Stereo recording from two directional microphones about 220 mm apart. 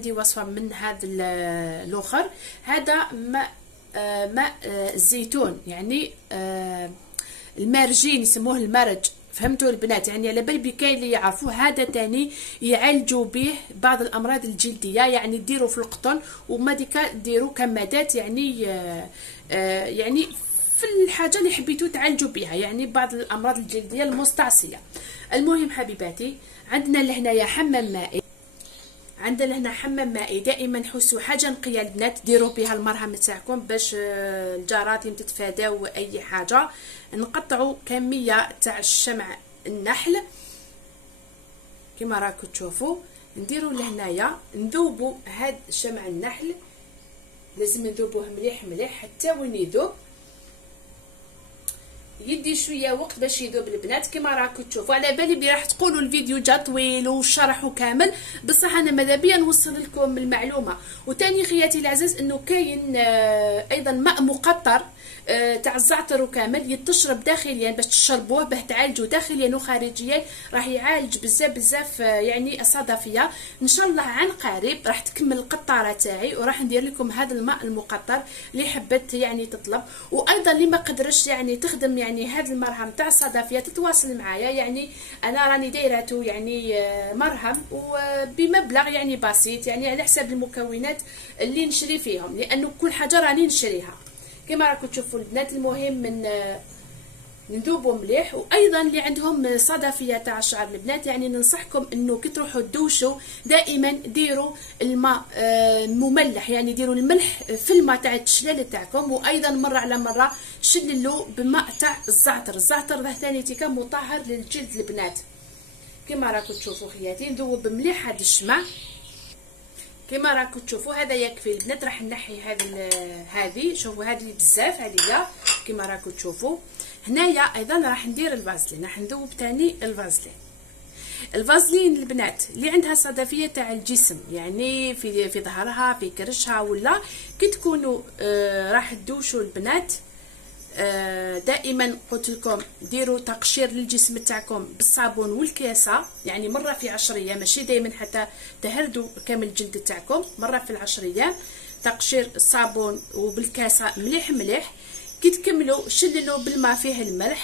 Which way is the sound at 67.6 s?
55° left (ahead or behind).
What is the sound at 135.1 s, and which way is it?
A woman's voice, 60° left (ahead or behind).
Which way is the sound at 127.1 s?
55° left (ahead or behind).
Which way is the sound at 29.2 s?
55° left (ahead or behind).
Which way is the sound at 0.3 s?
55° left (ahead or behind).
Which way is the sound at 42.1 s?
50° left (ahead or behind).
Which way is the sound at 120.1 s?
55° left (ahead or behind).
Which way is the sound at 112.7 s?
55° left (ahead or behind).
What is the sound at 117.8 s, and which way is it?
A woman's voice, 55° left (ahead or behind).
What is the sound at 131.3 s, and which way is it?
A woman's voice, 55° left (ahead or behind).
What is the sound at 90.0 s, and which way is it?
A woman's voice, 55° left (ahead or behind).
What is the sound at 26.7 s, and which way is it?
A woman's voice, 50° left (ahead or behind).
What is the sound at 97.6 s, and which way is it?
A woman's voice, 50° left (ahead or behind).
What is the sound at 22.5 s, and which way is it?
A woman's voice, 55° left (ahead or behind).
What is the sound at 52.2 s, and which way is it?
A woman's voice, 45° left (ahead or behind).